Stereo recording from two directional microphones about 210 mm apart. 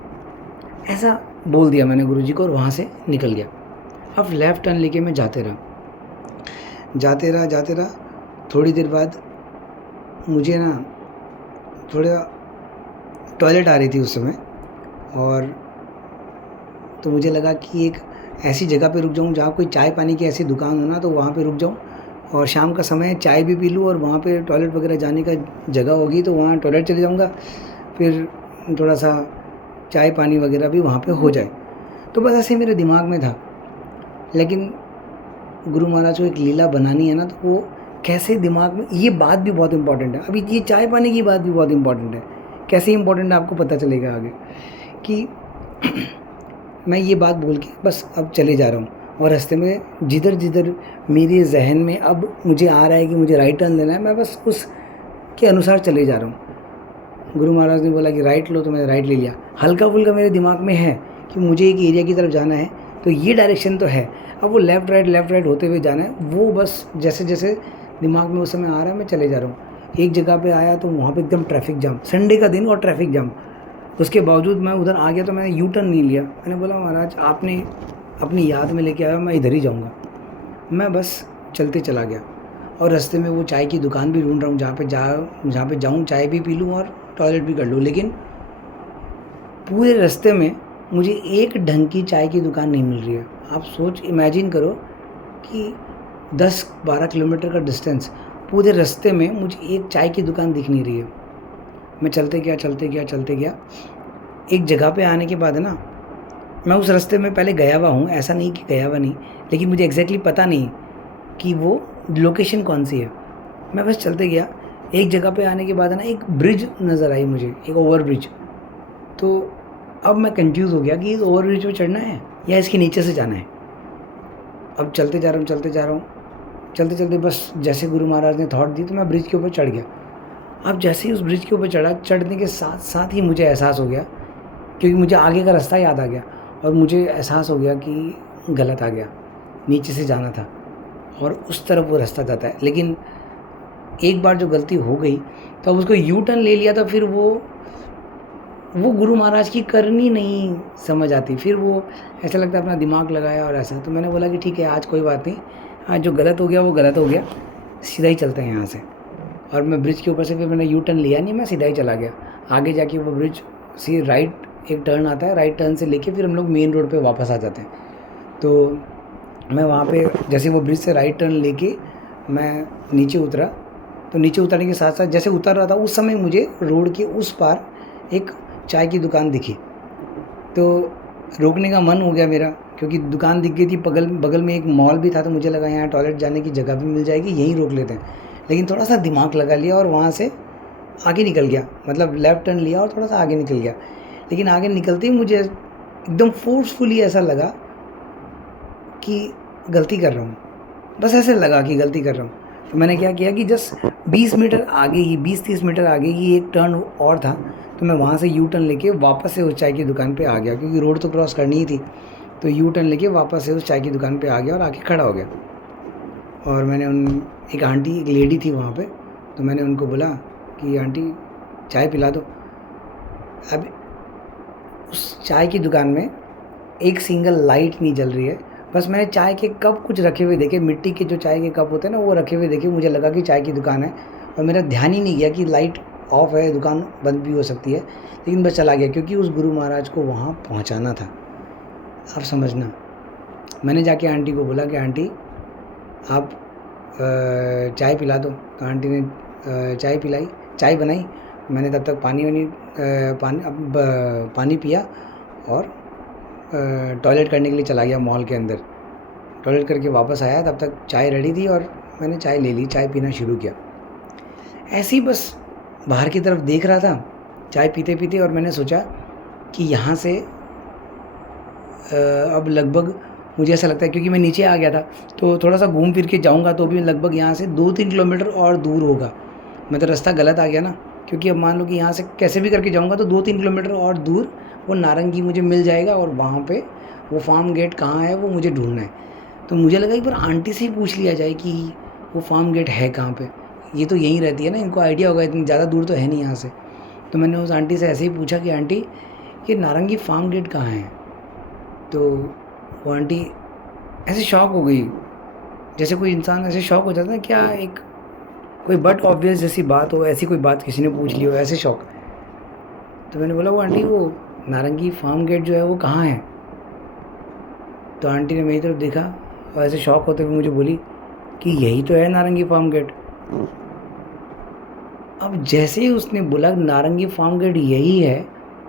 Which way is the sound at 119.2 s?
45° left (ahead or behind).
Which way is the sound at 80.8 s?
45° left (ahead or behind).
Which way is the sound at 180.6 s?
45° left (ahead or behind).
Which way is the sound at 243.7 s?
45° left (ahead or behind).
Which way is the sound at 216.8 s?
45° left (ahead or behind).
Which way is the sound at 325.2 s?
45° left (ahead or behind).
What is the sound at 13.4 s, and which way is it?
Speech, 45° left (ahead or behind).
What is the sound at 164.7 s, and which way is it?
Speech, 40° left (ahead or behind).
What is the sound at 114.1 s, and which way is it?
Speech, 45° left (ahead or behind).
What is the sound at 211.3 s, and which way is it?
Speech, 45° left (ahead or behind).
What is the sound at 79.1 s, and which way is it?
Speech, 40° left (ahead or behind).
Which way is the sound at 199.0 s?
45° left (ahead or behind).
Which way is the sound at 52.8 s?
40° left (ahead or behind).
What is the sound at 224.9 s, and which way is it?
Speech, 45° left (ahead or behind).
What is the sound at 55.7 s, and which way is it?
Speech, 40° left (ahead or behind).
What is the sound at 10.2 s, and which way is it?
Speech, 45° left (ahead or behind).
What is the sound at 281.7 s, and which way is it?
Speech, 45° left (ahead or behind).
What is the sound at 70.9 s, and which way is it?
Speech, 90° left.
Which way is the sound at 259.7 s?
45° left (ahead or behind).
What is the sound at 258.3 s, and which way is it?
A man's voice, 45° left (ahead or behind).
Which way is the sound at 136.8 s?
75° left (ahead or behind).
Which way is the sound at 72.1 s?
40° left (ahead or behind).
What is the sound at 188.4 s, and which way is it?
Speech, 45° left (ahead or behind).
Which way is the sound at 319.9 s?
90° left.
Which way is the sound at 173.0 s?
40° left (ahead or behind).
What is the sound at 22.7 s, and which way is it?
Speech, 45° left (ahead or behind).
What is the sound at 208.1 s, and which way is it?
Speech, 40° left (ahead or behind).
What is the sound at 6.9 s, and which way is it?
Speech, 45° left (ahead or behind).